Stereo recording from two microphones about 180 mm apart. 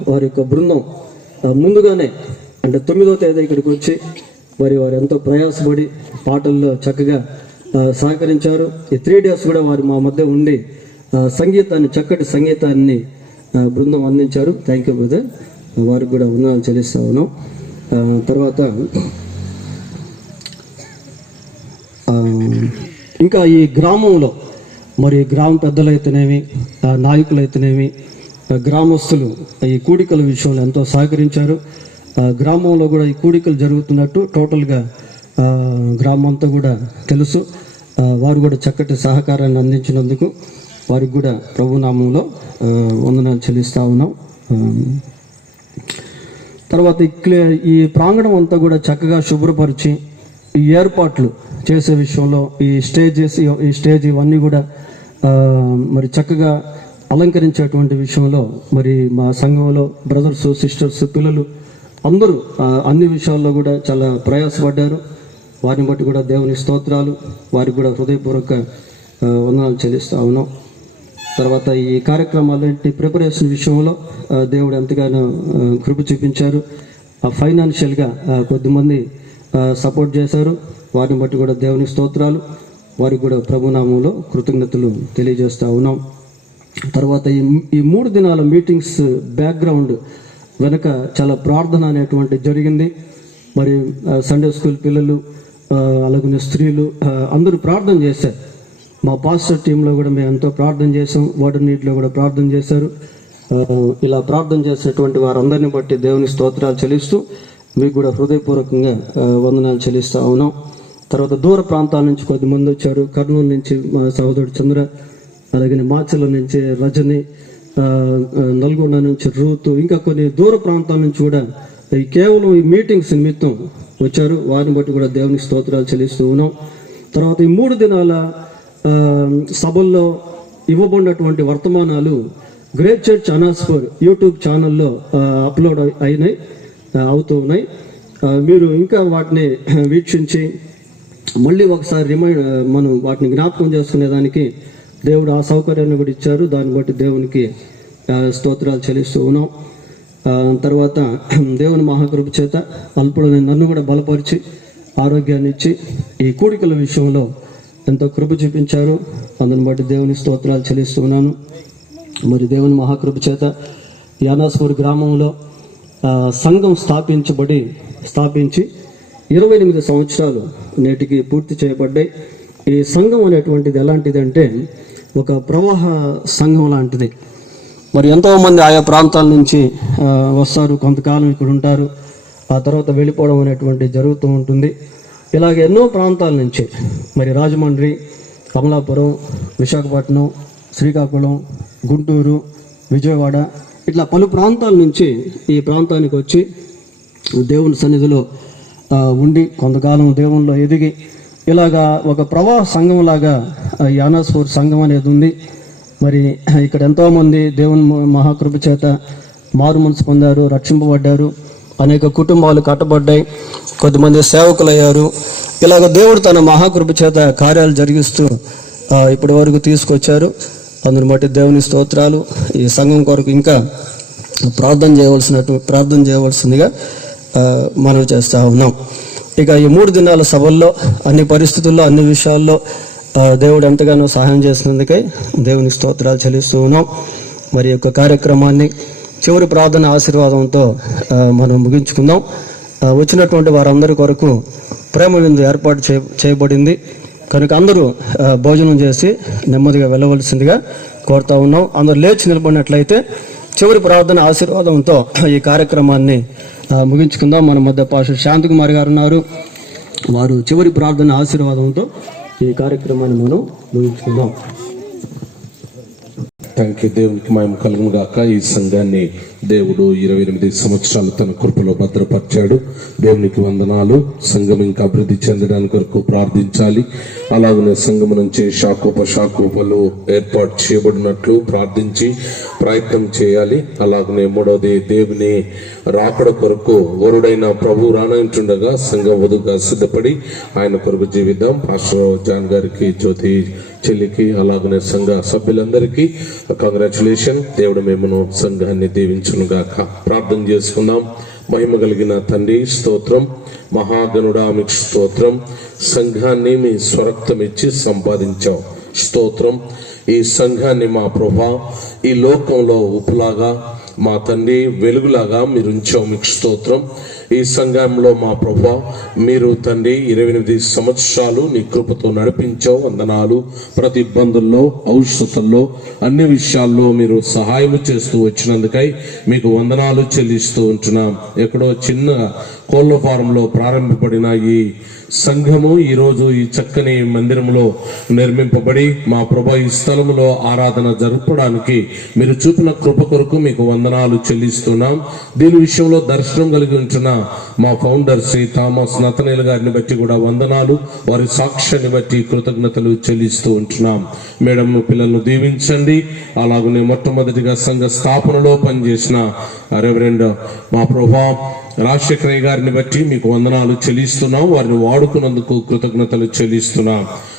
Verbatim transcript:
వారి యొక్క బృందం ముందుగానే అంటే తొమ్మిదో తేదీ ఇక్కడికి వచ్చి మరి వారు ఎంతో ప్రయాసపడి పాటల్లో చక్కగా సహకరించారు. ఈ త్రీ డేస్ కూడా వారు మా మధ్య ఉండి సంగీతాన్ని చక్కటి సంగీతాన్ని బృందం అందించారు. థ్యాంక్ యూ బ్రదర్, వారికి కూడా వందనాలు చెల్లిస్తా ఉన్నాం. తర్వాత ఇంకా ఈ గ్రామంలో మరి గ్రామ పెద్దలైతేనేమి నాయకులైతేనేమి గ్రామస్తులు ఈ కూడికల విషయంలో ఎంతో సహకరించారు. గ్రామంలో కూడా ఈ కూడికలు జరుగుతున్నట్టు టోటల్గా గ్రామం అంతా కూడా తెలుసు. వారు కూడా చక్కటి సహకారాన్ని అందించినందుకు వారికి కూడా ప్రభునామంలో వందనాలు చెల్లిస్తూ ఉన్నాం. తర్వాత ఈ ప్రాంగణం అంతా కూడా చక్కగా శుభ్రపరిచి ఈ ఏర్పాట్లు చేసే విషయంలో ఈ స్టేజెస్ ఈ స్టేజ్ ఇవన్నీ కూడా మరి చక్కగా అలంకరించేటువంటి విషయంలో మరి మా సంఘంలో బ్రదర్స్ సిస్టర్స్ పిల్లలు అందరూ అన్ని విషయాల్లో కూడా చాలా ప్రయాసపడ్డారు. వారిని బట్టి కూడా దేవుని స్తోత్రాలు, వారికి కూడా హృదయపూర్వక వందనాలు చెల్లిస్తూ ఉన్నాం. తర్వాత ఈ కార్యక్రమాలంటి ప్రిపరేషన్ విషయంలో దేవుడు ఎంతగానో కృప చూపించారు. ఫైనాన్షియల్గా కొద్దిమంది సపోర్ట్ చేశారు. వారిని బట్టి కూడా దేవుని స్తోత్రాలు, వారికి కూడా ప్రభునామంలో కృతజ్ఞతలు తెలియజేస్తూ ఉన్నాం. తర్వాత ఈ ఈ మూడు దినాల మీటింగ్స్ బ్యాక్గ్రౌండ్ వెనక చాలా ప్రార్థన అనేటువంటి జరిగింది. మరి సండే స్కూల్ పిల్లలు అలాగే స్త్రీలు అందరూ ప్రార్థన చేశారు. మా పాస్టర్ టీంలో కూడా మేము ఎంతో ప్రార్థన చేసాం. వాటర్ నీటిలో కూడా ప్రార్థన చేశారు. ఇలా ప్రార్థన చేసినటువంటి వారందరిని బట్టి దేవుని స్తోత్రాలు చెల్లిస్తూ మీకు కూడా హృదయపూర్వకంగా వందనాలు చెల్లిస్తూ ఉన్నాం. తర్వాత దూర ప్రాంతాల నుంచి కొద్దిమంది వచ్చారు. కర్నూలు నుంచి మా సహోదరుడు చంద్ర, అలాగే మాచల నుంచి రజని, నల్గొండ నుంచి రూతు, ఇంకా కొన్ని దూర ప్రాంతాల నుంచి కూడా ఈ కేవలం ఈ మీటింగ్స్ నిమిత్తం వచ్చారు. వారిని బట్టి కూడా దేవుని స్తోత్రాలు చెల్లిస్తూ ఉన్నాం. తర్వాత ఈ మూడు దినాల సభల్లో ఇవ్వబడినటువంటి వర్తమానాలు గ్రేట్ చర్చ్ అనాస్పర్ యూట్యూబ్ ఛానల్లో అప్లోడ్ అయినాయి అవుతూ ఉన్నాయి. మీరు ఇంకా వాటిని వీక్షించి మళ్ళీ ఒకసారి రిమైండ్ మనం వాటిని జ్ఞాపకం చేసుకునేదానికి దేవుడు ఆ సౌకర్యాన్ని కూడా ఇచ్చారు. దాన్ని బట్టి దేవునికి స్తోత్రాలు చెల్లిస్తూ ఉన్నాం. తర్వాత దేవుని మహాకృప చేత అల్పుడు నన్ను కూడా బలపరిచి ఆరోగ్యాన్ని ఇచ్చి ఈ కూడికల విషయంలో ఎంతో కృప చూపించారు. అందుని బట్టి దేవుని స్తోత్రాలు చెల్లిస్తూ ఉన్నాను. మరి దేవుని మహాకృప చేత యానాస్పూర్ గ్రామంలో సంఘం స్థాపించబడి స్థాపించి ఇరవై ఎనిమిది సంవత్సరాలు నేటికి పూర్తి చేయబడ్డాయి. ఈ సంఘం అనేటువంటిది ఎలాంటిదంటే ఒక ప్రవాహ సంఘం లాంటిది. మరి ఎంతోమంది ఆయా ప్రాంతాల నుంచి వస్తారు, కొంతకాలం ఇక్కడ ఉంటారు, ఆ తర్వాత వెళ్ళిపోవడం అనేటువంటి జరుగుతూ ఉంటుంది. ఇలాగ ఎన్నో ప్రాంతాల నుంచి మరి రాజమండ్రి, కమలాపురం, విశాఖపట్నం, శ్రీకాకుళం, గుంటూరు, విజయవాడ ఇట్లా పలు ప్రాంతాల నుంచి ఈ ప్రాంతానికి వచ్చి దేవుని సన్నిధిలో ఉండి కొంతకాలం దేవునిలో ఎదిగి ఇలాగా ఒక ప్రవాహ సంఘంలాగా యానాస్పూర్ సంఘం అనేది ఉంది. మరి ఇక్కడ ఎంతోమంది దేవుని మహాకృప చేత మారు మనసు పొందారు, రక్షింపబడ్డారు, అనేక కుటుంబాలు కట్టబడ్డాయి, కొద్దిమంది సేవకులు అయ్యారు. ఇలాగ దేవుడు తన మహాకృప చేత కార్యాలు జరిగిస్తూ ఇప్పటి వరకు తీసుకొచ్చారు. అందుని బట్టి దేవుని స్తోత్రాలు. ఈ సంఘం కొరకు ఇంకా ప్రార్థన చేయవలసినట్టు ప్రార్థన చేయవలసిందిగా మనం చేస్తూ ఉన్నాం. ఇక ఈ మూడు దినాల సభల్లో అన్ని పరిస్థితుల్లో అన్ని విషయాల్లో దేవుడు ఎంతగానో సహాయం చేసినందుకై దేవుని స్తోత్రాలు చెల్లిస్తూ ఉన్నాం. మరి యొక్క కార్యక్రమాన్ని చివరి ప్రార్థన ఆశీర్వాదంతో మనం ముగించుకుందాం. వచ్చినటువంటి వారందరి కొరకు ప్రేమ విందు ఏర్పాటు చే చేయబడింది కనుక అందరూ భోజనం చేసి నెమ్మదిగా వెళ్ళవలసిందిగా కోరుతా ఉన్నాం. అందరూ లేచి నిలబడినట్లయితే చివరి ప్రార్థన ఆశీర్వాదంతో ఈ కార్యక్రమాన్ని ముగించుకుందాం. మన మధ్య పాస్టర్ శాంతికుమార్ గారు ఉన్నారు. వారు చివరి ప్రార్థన ఆశీర్వాదంతో ఈ కార్యక్రమాన్ని మనం ముగించుకుందాం. Thank you. దేవునికి మహిమ కలుగును గాక. ఈ సంఘాన్ని దేవుడు ఇరవై ఎనిమిది సంవత్సరాలు తన కృపలో భద్రపరిచాడు. దేవునికి వందనాలు. సంఘం ఇంకా అభివృద్ధి చెందడానికి వరకు ప్రార్థించాలి. అలాగనే సంఘం నుంచి శాఖోపశాఖోపలు ఏర్పాటు చేయబడినట్లు ప్రార్థించి ప్రయత్నం చేయాలి. అలాగనే మూడవది, దేవుని రాకడ కొరకు వరుడైన ప్రభు రానంటుండగా సంఘం వధుగా సిద్ధపడి ఆయన కొరకు జీవిద్దాం. పాస్టర్ జాన్ గారికి, జ్యోతి చెల్లికి, అలాగనే సంఘ సభ్యులందరికీ కంగ్రాచులేషన్. దేవుడు మేమును సంఘాన్ని దీవించును గాక. ప్రార్థన చేసుకుందాం. మహిమ కలిగిన తండ్రి స్తోత్రం, మహాగణుడా మీకు స్తోత్రం. సంఘాన్ని మీ స్వరక్తం ఇచ్చి సంపాదించావు, స్తోత్రం. ఈ సంఘాన్ని మా ప్రభా ఈ లోకంలో ఉప్పులాగా, మా తండ్రి వెలుగులాగా మీరు ఉంచావు, మీకు స్తోత్రం. ఈ సంఘంలో మా ప్రభా మీరు తండ్రి ఇరవై ఎనిమిది సంవత్సరాలు నీ కృపతో నడిపించావు, వందనాలు. ప్రతి ఇబ్బందుల్లో, ఔషధంలో, అన్ని విషయాల్లో మీరు సహాయం చేస్తూ వచ్చినందుకై మీకు వందనాలు చెల్లిస్తూ ఉంటున్నాం. ఎక్కడో చిన్న కోళ్ళ ఫారంలో ప్రారంభపడిన ఈ సంఘము ఈరోజు ఈ చక్కని మందిరంలో నిర్మింపబడి మా ప్రభా ఈ స్థలంలో ఆరాధన జరపడానికి మీరు చూపిన కృప కొరకు మీకు వందనాలు చెల్లిస్తున్నాం. దీని విషయంలో దర్శనం కలిగి ఉంటున్న మా ఫౌండర్ శ్రీ థామస్ నతనేల్ గారిని బట్టి కూడా వందనాలు, వారి సాక్ష్యాన్ని బట్టి కృతజ్ఞతలు చెల్లిస్తూ ఉంటున్నాం. మేడం పిల్లలను దీవించండి. అలాగనే మొట్టమొదటిగా సంఘ స్థాపనలో పనిచేసిన రెవరెండ్ మా ప్రభా రాజశేఖరయ్య గారిని బట్టి మీకు వందనాలు చెల్లిస్తున్నాం. వారిని వాడుకున్నందుకు కృతజ్ఞతలు చెల్లిస్తున్నాం.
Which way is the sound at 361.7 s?
60° right (ahead or behind).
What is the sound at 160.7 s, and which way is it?
A man's voice, 50° right (ahead or behind).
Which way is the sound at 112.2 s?
50° right (ahead or behind).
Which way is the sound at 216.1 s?
30° right (ahead or behind).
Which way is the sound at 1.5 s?
60° right (ahead or behind).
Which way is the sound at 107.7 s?
20° left (ahead or behind).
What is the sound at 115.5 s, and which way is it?
A man's voice, 70° right (ahead or behind).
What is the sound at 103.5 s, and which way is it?
Speech, 40° right (ahead or behind).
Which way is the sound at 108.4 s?
35° left (ahead or behind).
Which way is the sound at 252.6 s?
50° right (ahead or behind).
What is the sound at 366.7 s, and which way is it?
A man's voice, 60° right (ahead or behind).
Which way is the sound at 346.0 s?
65° right (ahead or behind).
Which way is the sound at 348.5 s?
70° right (ahead or behind).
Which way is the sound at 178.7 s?
5° left (ahead or behind).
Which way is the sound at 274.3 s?
60° right (ahead or behind).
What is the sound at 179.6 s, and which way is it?
Speech, 50° left (ahead or behind).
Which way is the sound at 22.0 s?
55° right (ahead or behind).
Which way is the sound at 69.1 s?
65° right (ahead or behind).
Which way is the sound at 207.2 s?
55° left (ahead or behind).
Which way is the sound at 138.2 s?
65° right (ahead or behind).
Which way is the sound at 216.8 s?
45° right (ahead or behind).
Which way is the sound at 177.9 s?
35° right (ahead or behind).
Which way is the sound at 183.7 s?
45° left (ahead or behind).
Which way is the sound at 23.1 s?
50° right (ahead or behind).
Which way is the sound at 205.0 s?
65° left (ahead or behind).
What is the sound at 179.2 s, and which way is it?
A man's voice, 25° left (ahead or behind).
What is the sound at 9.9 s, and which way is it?
Speech, 60° right (ahead or behind).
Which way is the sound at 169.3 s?
65° right (ahead or behind).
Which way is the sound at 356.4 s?
60° right (ahead or behind).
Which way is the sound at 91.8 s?
65° right (ahead or behind).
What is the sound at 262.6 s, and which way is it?
A man's voice, 50° right (ahead or behind).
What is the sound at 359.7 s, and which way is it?
A man's voice, 60° right (ahead or behind).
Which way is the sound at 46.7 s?
65° right (ahead or behind).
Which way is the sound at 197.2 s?
75° left (ahead or behind).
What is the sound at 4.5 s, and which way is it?
Speech, 55° right (ahead or behind).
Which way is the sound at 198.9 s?
50° left (ahead or behind).